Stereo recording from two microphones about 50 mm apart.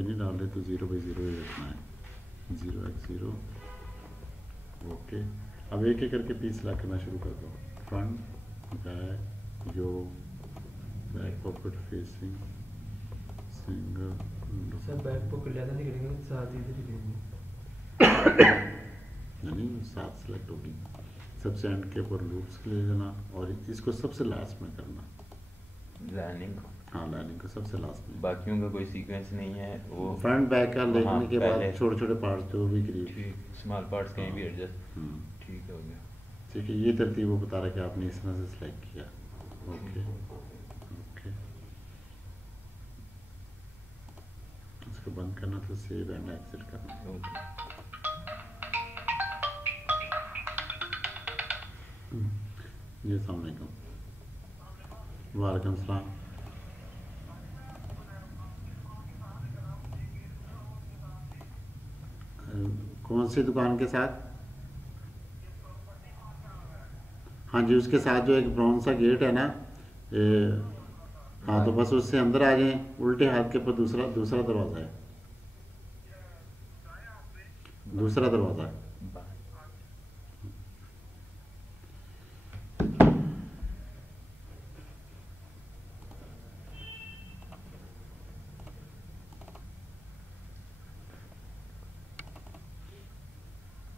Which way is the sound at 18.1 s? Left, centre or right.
Right.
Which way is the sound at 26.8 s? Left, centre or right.
Centre.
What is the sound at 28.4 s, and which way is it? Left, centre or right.
Speech, left.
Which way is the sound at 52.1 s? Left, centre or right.
Right.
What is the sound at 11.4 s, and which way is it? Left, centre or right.
A man's voice, centre.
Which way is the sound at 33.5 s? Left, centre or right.
Left.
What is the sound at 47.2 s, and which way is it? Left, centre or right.
Music, right.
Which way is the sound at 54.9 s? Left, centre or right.
Centre.